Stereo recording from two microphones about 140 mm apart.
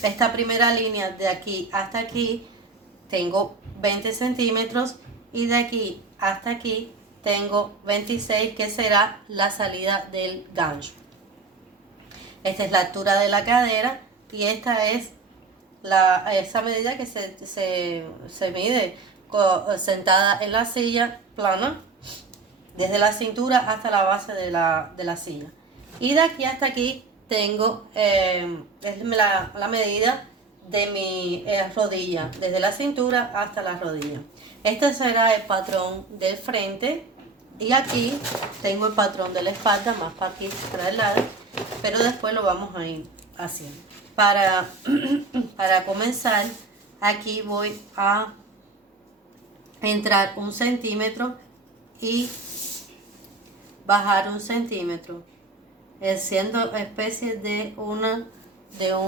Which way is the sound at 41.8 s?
30° right (ahead or behind).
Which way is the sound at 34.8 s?
35° right (ahead or behind).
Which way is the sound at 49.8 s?
15° right (ahead or behind).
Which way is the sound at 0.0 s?
25° right (ahead or behind).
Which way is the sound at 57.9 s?
15° right (ahead or behind).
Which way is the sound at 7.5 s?
30° right (ahead or behind).